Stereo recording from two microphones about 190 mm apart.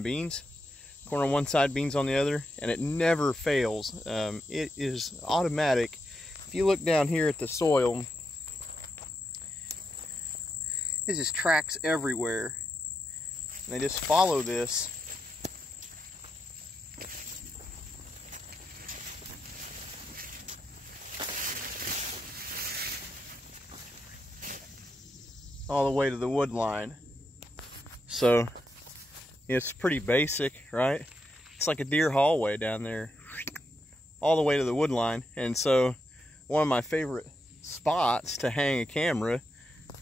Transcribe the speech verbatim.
beans, corn on one side, beans on the other, and it never fails. Um, it is automatic. If you look down here at the soil, there's just tracks everywhere. And they just follow this. All the way to the wood line. So it's pretty basic, right? It's like a deer hallway down there, all the way to the wood line. And so one of my favorite spots to hang a camera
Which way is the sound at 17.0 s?
45° right (ahead or behind).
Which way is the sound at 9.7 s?
30° right (ahead or behind).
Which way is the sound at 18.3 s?
45° right (ahead or behind).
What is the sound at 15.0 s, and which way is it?
Walk, 45° right (ahead or behind).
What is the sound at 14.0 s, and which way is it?
Speech, 5° right (ahead or behind).